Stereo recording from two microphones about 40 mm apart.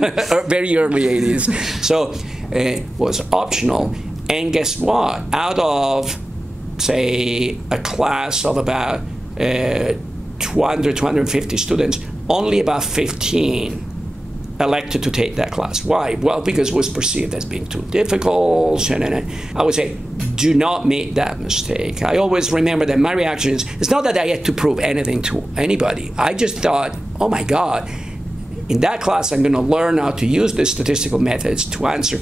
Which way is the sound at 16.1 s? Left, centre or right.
Centre.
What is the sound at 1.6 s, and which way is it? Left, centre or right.
Speech, centre.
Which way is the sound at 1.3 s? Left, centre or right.
Right.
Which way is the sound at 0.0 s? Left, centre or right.
Centre.